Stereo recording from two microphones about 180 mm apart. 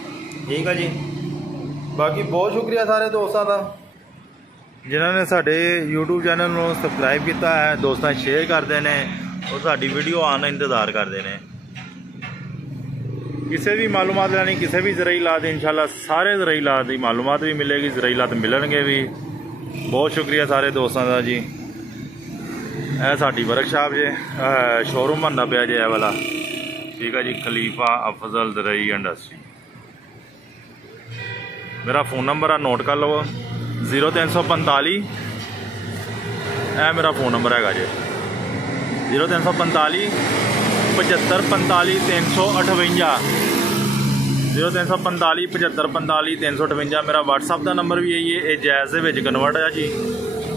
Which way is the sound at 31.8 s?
5° left (ahead or behind).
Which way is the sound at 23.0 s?
10° left (ahead or behind).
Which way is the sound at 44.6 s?
10° left (ahead or behind).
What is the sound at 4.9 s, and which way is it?
Speech, 15° left (ahead or behind).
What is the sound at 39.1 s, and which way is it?
Speech, 5° left (ahead or behind).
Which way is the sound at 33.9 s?
5° left (ahead or behind).